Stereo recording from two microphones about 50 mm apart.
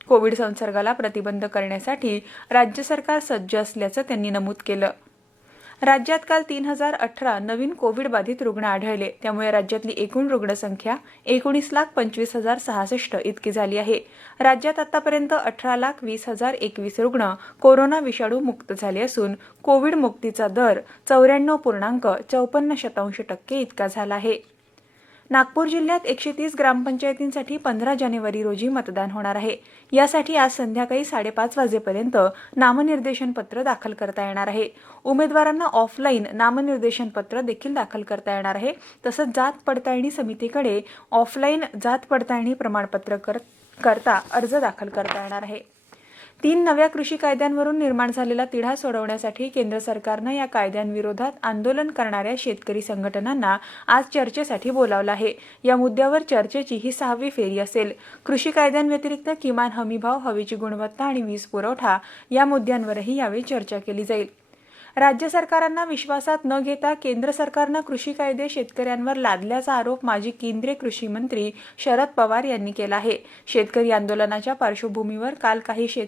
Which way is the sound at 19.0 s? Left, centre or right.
Left.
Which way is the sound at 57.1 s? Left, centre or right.
Left.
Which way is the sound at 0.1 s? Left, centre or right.
Left.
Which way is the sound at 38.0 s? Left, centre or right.
Left.